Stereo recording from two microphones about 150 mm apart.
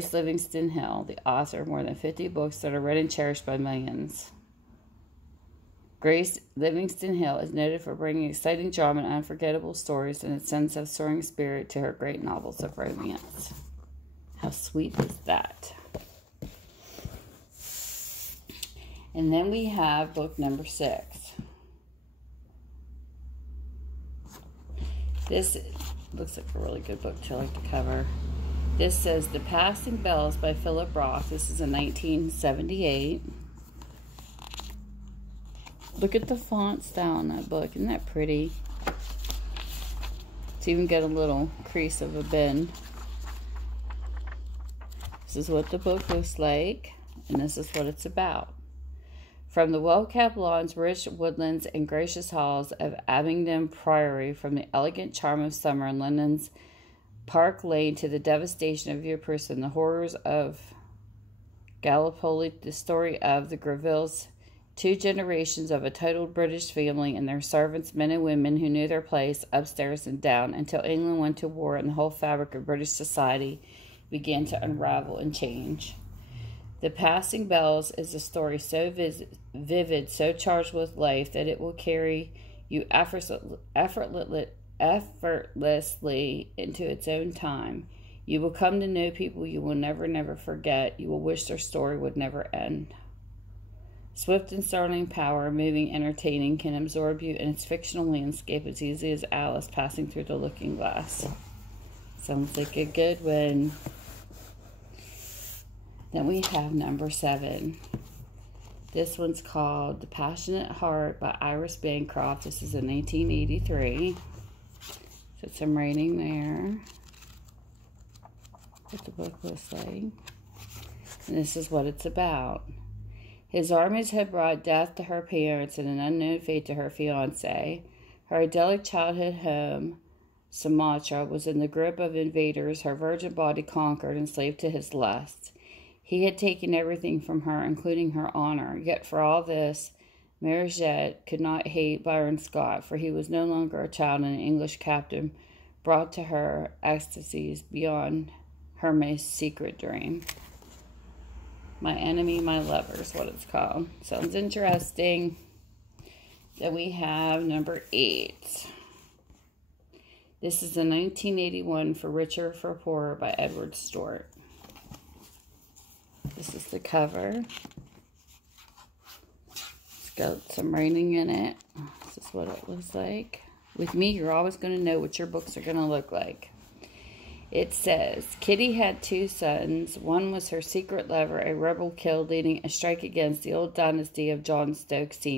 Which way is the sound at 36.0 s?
55° right (ahead or behind).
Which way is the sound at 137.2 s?
35° right (ahead or behind).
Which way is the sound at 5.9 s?
40° right (ahead or behind).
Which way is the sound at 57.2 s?
45° right (ahead or behind).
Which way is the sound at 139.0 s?
40° right (ahead or behind).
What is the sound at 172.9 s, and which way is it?
Speech, 50° right (ahead or behind).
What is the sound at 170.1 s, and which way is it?
Speech, 50° right (ahead or behind).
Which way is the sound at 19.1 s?
45° right (ahead or behind).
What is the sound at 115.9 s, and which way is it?
A woman's voice, 50° right (ahead or behind).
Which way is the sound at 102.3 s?
50° right (ahead or behind).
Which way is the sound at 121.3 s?
40° right (ahead or behind).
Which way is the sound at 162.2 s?
50° right (ahead or behind).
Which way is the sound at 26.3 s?
45° right (ahead or behind).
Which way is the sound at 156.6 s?
45° right (ahead or behind).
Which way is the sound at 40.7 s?
50° right (ahead or behind).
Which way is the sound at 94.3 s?
45° right (ahead or behind).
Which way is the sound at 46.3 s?
45° right (ahead or behind).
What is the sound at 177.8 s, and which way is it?
Speech, 40° right (ahead or behind).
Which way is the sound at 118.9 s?
50° right (ahead or behind).